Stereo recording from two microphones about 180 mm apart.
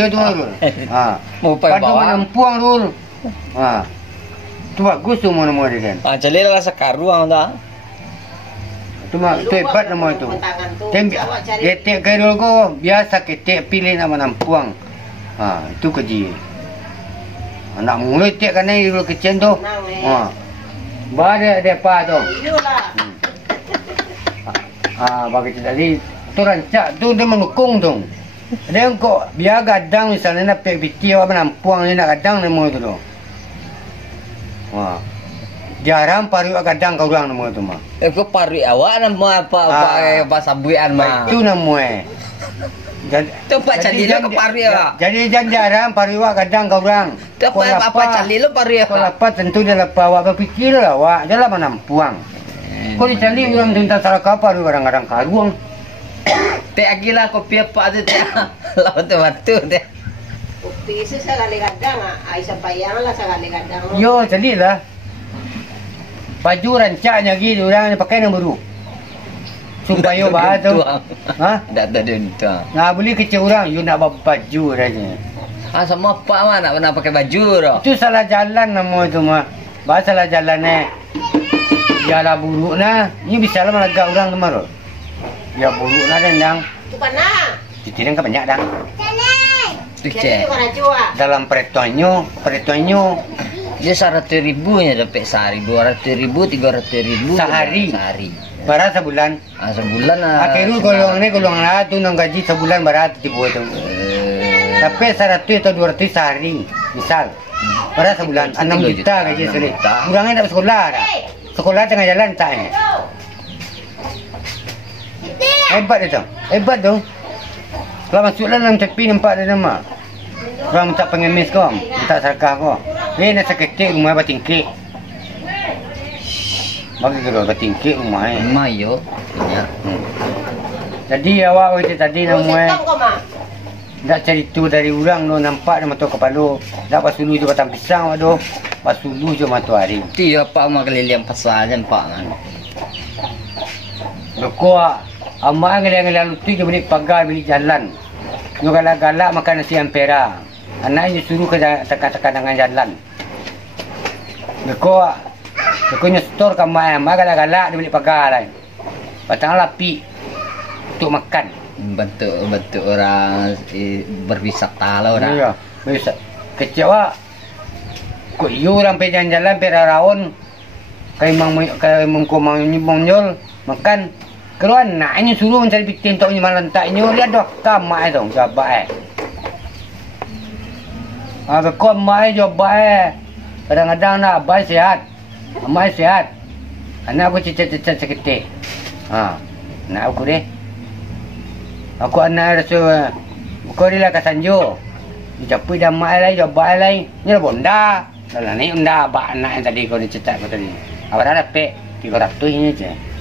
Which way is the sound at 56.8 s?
70° left (ahead or behind).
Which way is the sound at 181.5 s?
10° left (ahead or behind).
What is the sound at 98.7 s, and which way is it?
Speech, 10° left (ahead or behind).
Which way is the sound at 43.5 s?
75° left (ahead or behind).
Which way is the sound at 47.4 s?
65° left (ahead or behind).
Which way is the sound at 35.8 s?
10° left (ahead or behind).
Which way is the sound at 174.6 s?
10° left (ahead or behind).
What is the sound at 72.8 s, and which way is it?
A man's voice, 10° left (ahead or behind).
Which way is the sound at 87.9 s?
10° left (ahead or behind).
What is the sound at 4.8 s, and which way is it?
Speech, 10° left (ahead or behind).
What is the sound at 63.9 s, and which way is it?
Speech, 10° left (ahead or behind).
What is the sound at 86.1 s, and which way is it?
A man's voice, 10° left (ahead or behind).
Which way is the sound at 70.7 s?
60° left (ahead or behind).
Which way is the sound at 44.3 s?
65° left (ahead or behind).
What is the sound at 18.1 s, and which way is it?
Speech, 5° left (ahead or behind).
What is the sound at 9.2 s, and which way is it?
Speech, 10° left (ahead or behind).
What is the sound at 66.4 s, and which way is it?
Speech, 10° left (ahead or behind).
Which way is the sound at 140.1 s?
70° left (ahead or behind).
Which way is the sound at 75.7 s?
65° left (ahead or behind).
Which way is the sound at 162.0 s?
70° left (ahead or behind).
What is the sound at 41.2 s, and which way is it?
Speech, 10° left (ahead or behind).